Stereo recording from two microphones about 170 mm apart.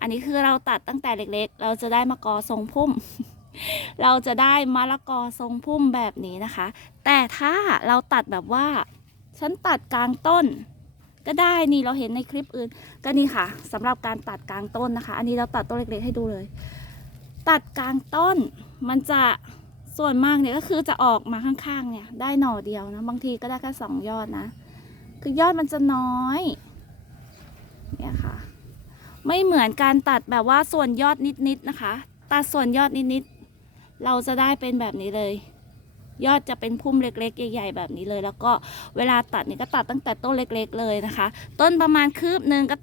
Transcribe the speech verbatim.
อันนี้คือเราตัดตั้งแต่เล็กๆเราจะได้มะกอทรงพุ่ม เราจะได้มะละกอทรงพุ่มแบบนี้นะคะแต่ถ้าเราตัดแบบว่าฉันตัดกลางต้นก็ได้นี่เราเห็นในคลิปอื่นก็นี่ค่ะสำหรับการตัดกลางต้นนะคะอันนี้เราตัดต้นเล็กๆให้ดูเลยตัดกลางต้นมันจะส่วนมากเนี่ยก็คือจะออกมาข้างๆเนี่ยได้หน่อเดียวนะบางทีก็ได้แค่สองยอดนะคือยอดมันจะน้อยเนี่ยค่ะไม่เหมือนการตัดแบบว่าส่วนยอดนิดๆนะคะตัดส่วนยอดนิดๆเราจะได้เป็นแบบนี้เลยยอดจะเป็นพุ่มเล็กๆใหญ่ๆแบบนี้เลยแล้วก็เวลาตัดเนี่ยก็ตัดตั้งแต่ต้นเล็กๆเลยนะคะต้นประมาณคืบหนึ่งก็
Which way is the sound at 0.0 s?
50° left (ahead or behind).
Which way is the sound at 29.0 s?
30° left (ahead or behind).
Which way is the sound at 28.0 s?
20° left (ahead or behind).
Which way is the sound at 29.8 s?
90° left.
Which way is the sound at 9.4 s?
20° left (ahead or behind).